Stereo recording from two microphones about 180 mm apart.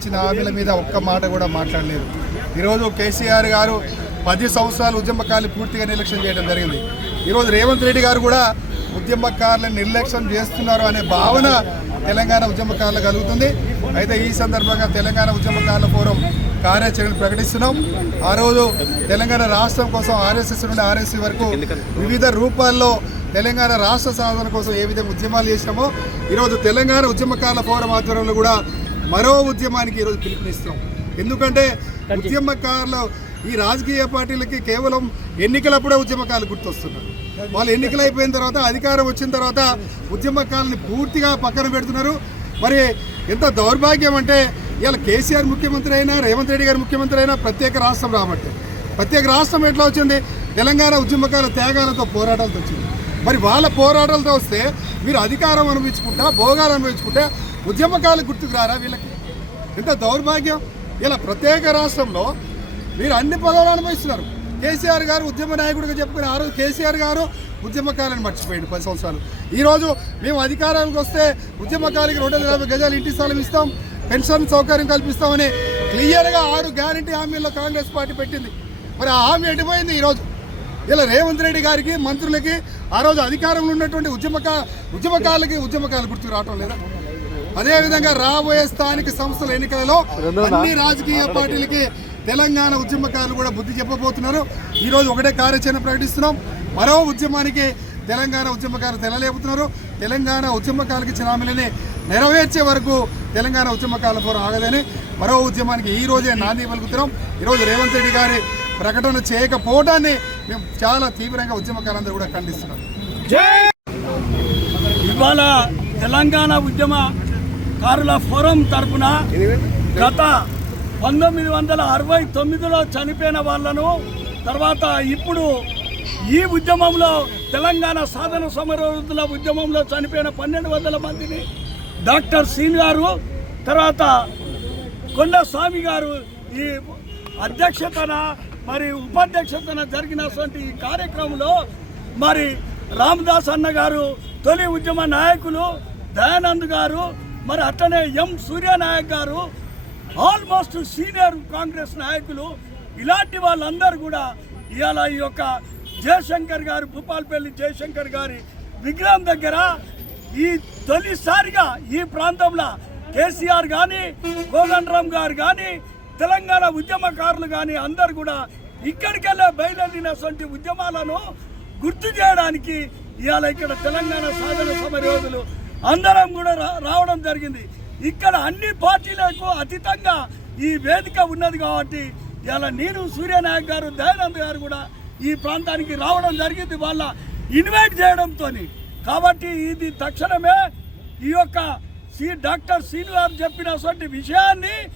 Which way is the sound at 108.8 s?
15° right (ahead or behind).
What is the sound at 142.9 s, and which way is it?
A man's voice, 10° right (ahead or behind).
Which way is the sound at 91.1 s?
25° right (ahead or behind).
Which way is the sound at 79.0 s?
10° right (ahead or behind).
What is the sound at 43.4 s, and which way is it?
Speech, 10° right (ahead or behind).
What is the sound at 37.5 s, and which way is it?
Speech, 15° right (ahead or behind).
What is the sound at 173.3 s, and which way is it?
A man's voice, 10° right (ahead or behind).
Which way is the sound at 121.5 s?
10° right (ahead or behind).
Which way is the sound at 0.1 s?
15° right (ahead or behind).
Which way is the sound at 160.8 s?
10° right (ahead or behind).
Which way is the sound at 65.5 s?
15° right (ahead or behind).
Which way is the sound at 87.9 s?
10° right (ahead or behind).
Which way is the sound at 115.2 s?
10° right (ahead or behind).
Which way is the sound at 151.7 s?
10° right (ahead or behind).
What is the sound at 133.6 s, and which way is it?
A man's voice, 5° right (ahead or behind).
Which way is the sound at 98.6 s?
15° right (ahead or behind).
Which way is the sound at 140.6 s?
10° right (ahead or behind).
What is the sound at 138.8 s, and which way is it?
A man's voice, 10° right (ahead or behind).